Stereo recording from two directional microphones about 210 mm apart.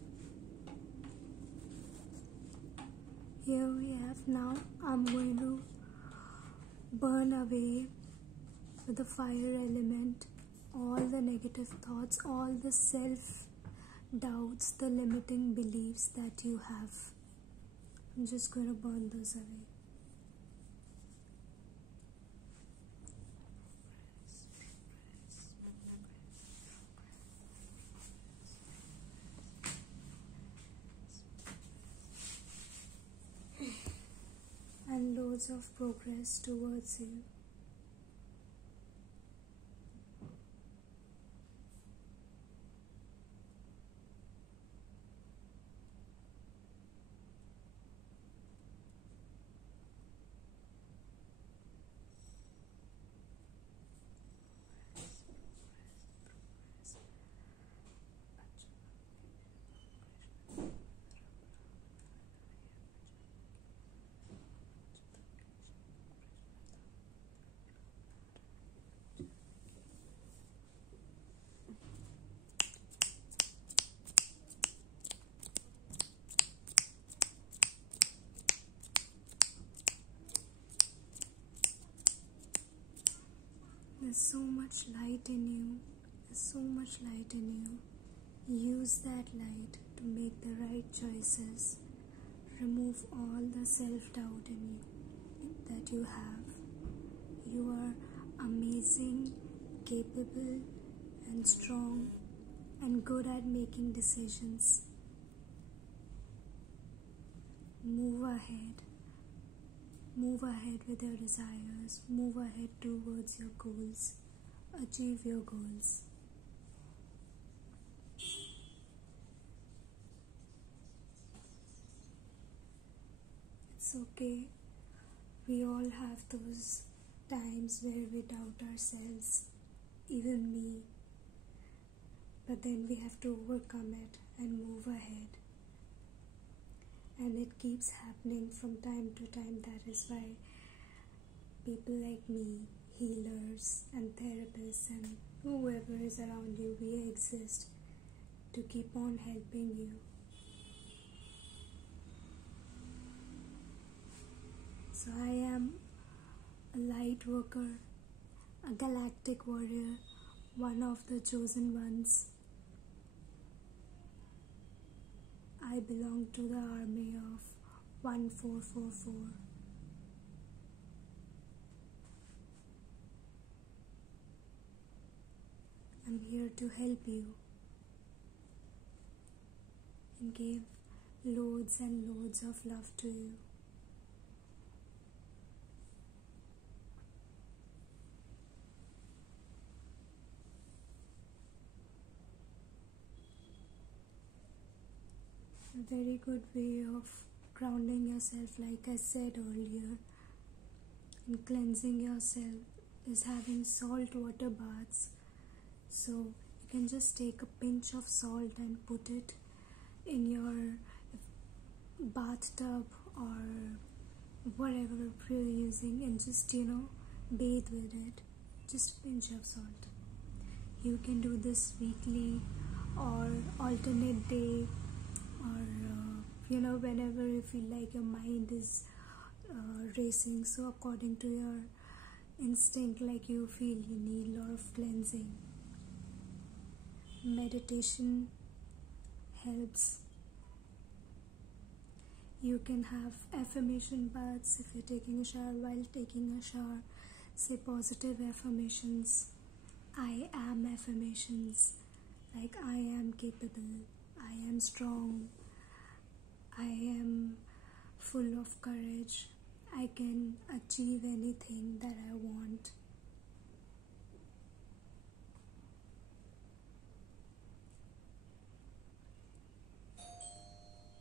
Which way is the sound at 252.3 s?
10° left (ahead or behind).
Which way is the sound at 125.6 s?
10° left (ahead or behind).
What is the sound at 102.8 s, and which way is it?
A woman's voice, 10° left (ahead or behind).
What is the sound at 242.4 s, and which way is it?
A woman's voice, 5° left (ahead or behind).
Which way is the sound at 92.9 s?
10° left (ahead or behind).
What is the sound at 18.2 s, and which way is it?
A woman's voice, 15° left (ahead or behind).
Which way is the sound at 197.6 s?
10° left (ahead or behind).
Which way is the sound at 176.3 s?
15° left (ahead or behind).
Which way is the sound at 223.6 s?
10° left (ahead or behind).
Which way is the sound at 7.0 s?
15° left (ahead or behind).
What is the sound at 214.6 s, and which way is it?
Speech, 10° left (ahead or behind).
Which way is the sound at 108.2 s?
10° left (ahead or behind).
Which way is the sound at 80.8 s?
15° right (ahead or behind).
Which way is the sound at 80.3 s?
30° right (ahead or behind).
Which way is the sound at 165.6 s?
10° left (ahead or behind).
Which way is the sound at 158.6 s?
15° left (ahead or behind).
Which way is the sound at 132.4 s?
10° left (ahead or behind).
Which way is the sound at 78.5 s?
40° left (ahead or behind).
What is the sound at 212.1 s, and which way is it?
Speech, 15° left (ahead or behind).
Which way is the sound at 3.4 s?
15° left (ahead or behind).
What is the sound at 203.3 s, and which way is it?
Speech, 10° left (ahead or behind).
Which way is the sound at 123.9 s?
10° left (ahead or behind).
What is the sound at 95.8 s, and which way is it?
A woman's voice, 15° left (ahead or behind).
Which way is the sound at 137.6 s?
15° left (ahead or behind).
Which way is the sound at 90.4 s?
10° left (ahead or behind).